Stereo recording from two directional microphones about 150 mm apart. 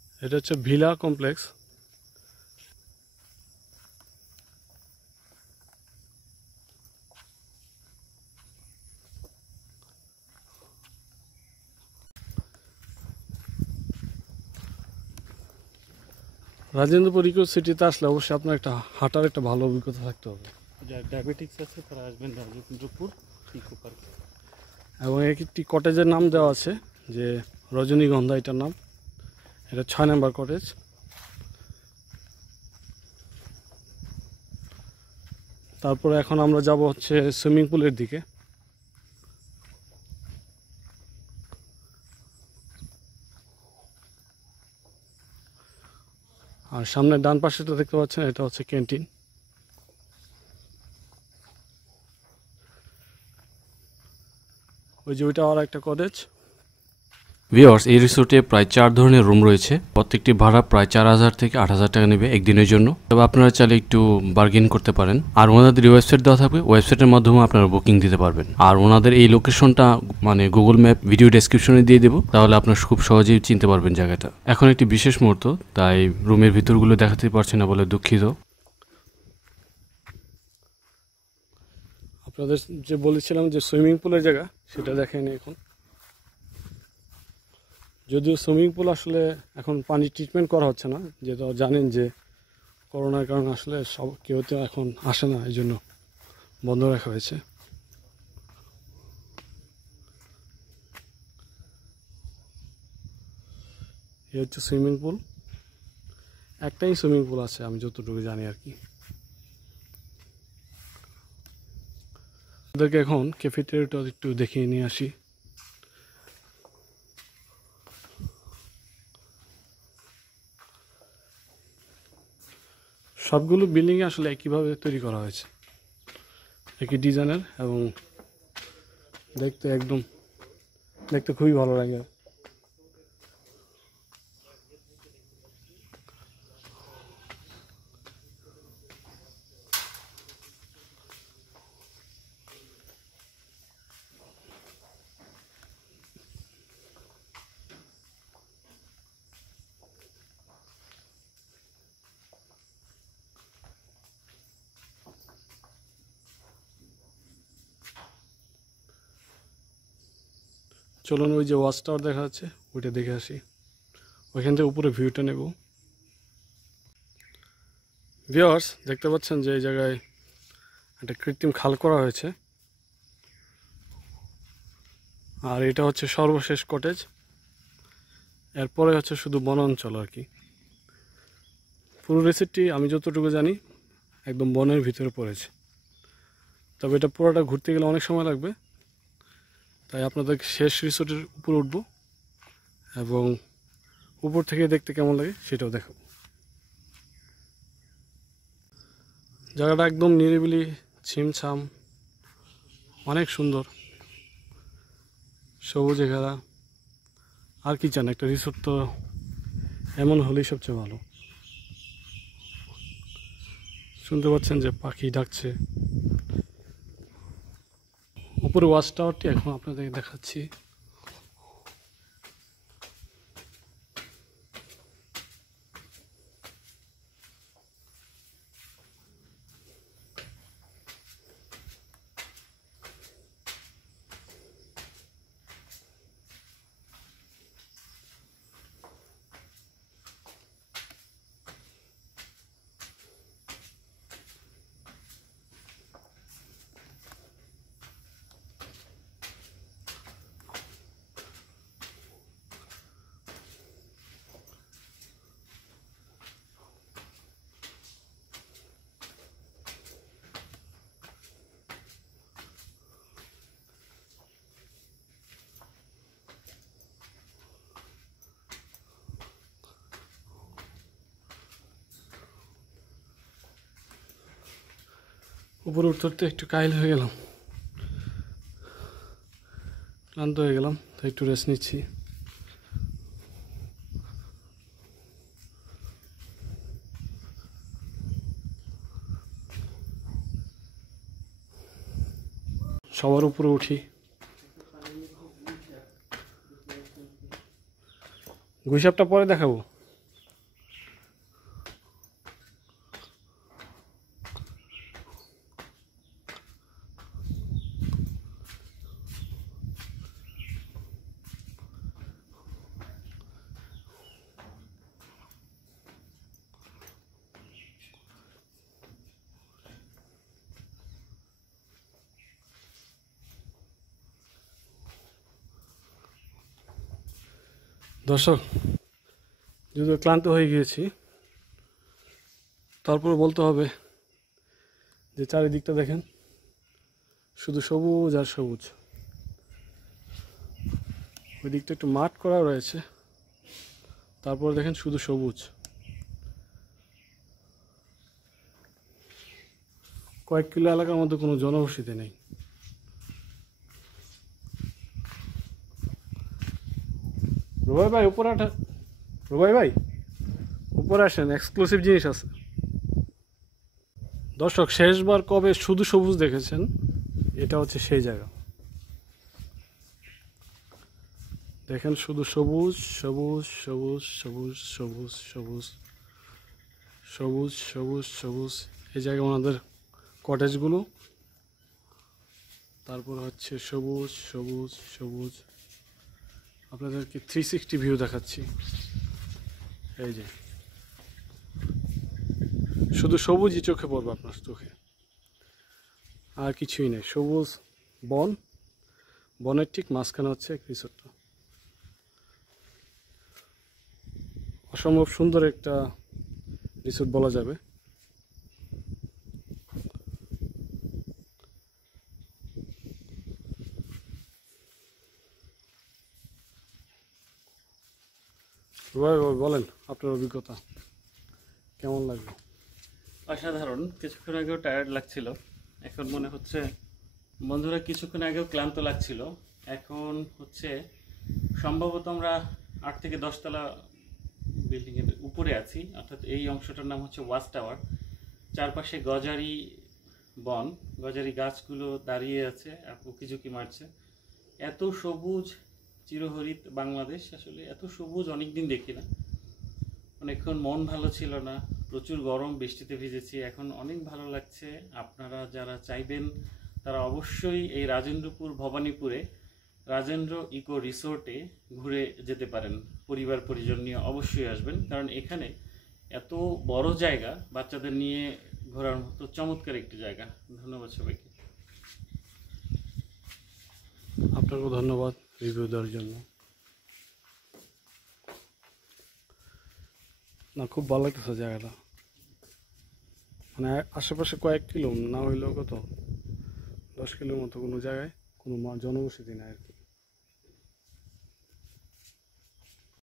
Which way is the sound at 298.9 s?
10° right (ahead or behind).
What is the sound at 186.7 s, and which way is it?
Speech, 5° right (ahead or behind).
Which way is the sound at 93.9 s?
30° right (ahead or behind).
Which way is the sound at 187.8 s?
10° right (ahead or behind).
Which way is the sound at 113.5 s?
10° left (ahead or behind).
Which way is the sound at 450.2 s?
15° left (ahead or behind).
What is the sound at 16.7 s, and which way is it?
Speech, 20° right (ahead or behind).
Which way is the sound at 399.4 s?
5° right (ahead or behind).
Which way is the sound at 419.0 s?
10° right (ahead or behind).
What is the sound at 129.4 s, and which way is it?
Speech, 25° left (ahead or behind).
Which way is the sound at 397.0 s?
15° right (ahead or behind).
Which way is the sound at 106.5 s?
25° right (ahead or behind).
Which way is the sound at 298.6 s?
10° left (ahead or behind).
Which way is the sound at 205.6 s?
5° right (ahead or behind).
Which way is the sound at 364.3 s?
5° left (ahead or behind).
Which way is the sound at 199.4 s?
Centre (ahead or behind).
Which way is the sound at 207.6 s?
15° right (ahead or behind).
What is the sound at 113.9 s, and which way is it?
Speech, centre (ahead or behind).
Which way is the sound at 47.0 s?
25° right (ahead or behind).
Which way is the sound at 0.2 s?
5° right (ahead or behind).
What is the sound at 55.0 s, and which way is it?
Speech, centre (ahead or behind).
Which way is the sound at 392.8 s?
5° left (ahead or behind).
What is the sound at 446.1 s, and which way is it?
Speech, 20° left (ahead or behind).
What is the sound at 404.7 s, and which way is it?
Speech, 10° right (ahead or behind).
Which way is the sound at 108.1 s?
15° right (ahead or behind).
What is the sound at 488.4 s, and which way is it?
Speech, 25° left (ahead or behind).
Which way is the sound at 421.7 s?
20° right (ahead or behind).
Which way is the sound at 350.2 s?
15° right (ahead or behind).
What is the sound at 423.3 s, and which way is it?
A man's voice, centre (ahead or behind).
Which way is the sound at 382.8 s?
5° left (ahead or behind).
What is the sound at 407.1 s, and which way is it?
Speech, 10° right (ahead or behind).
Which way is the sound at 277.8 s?
5° right (ahead or behind).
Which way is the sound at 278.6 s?
20° right (ahead or behind).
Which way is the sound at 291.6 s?
10° right (ahead or behind).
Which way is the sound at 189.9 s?
Centre (ahead or behind).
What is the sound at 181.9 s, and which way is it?
Speech, 10° right (ahead or behind).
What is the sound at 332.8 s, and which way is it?
Speech, 5° right (ahead or behind).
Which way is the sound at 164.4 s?
5° right (ahead or behind).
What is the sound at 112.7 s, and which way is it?
Speech, centre (ahead or behind).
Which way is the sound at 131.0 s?
15° left (ahead or behind).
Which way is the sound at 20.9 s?
60° right (ahead or behind).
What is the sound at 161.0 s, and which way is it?
Speech, centre (ahead or behind).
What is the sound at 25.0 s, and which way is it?
Speech, 20° right (ahead or behind).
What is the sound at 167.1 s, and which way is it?
Bird, centre (ahead or behind).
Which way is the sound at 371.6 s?
15° right (ahead or behind).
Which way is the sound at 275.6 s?
15° right (ahead or behind).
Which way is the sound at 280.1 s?
5° right (ahead or behind).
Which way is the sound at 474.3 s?
5° right (ahead or behind).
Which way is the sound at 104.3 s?
20° right (ahead or behind).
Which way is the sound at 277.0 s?
25° right (ahead or behind).